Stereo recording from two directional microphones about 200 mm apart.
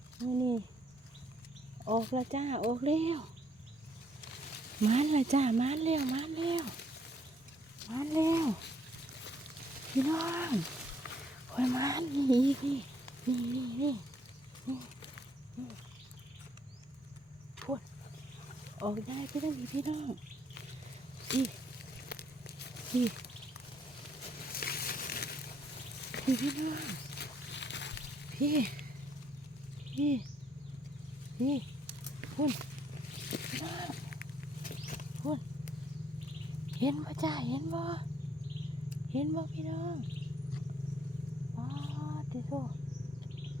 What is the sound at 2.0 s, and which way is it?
Speech, 30° right (ahead or behind).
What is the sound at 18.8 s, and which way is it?
Speech, 25° right (ahead or behind).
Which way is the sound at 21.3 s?
65° left (ahead or behind).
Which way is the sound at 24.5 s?
50° left (ahead or behind).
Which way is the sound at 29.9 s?
35° right (ahead or behind).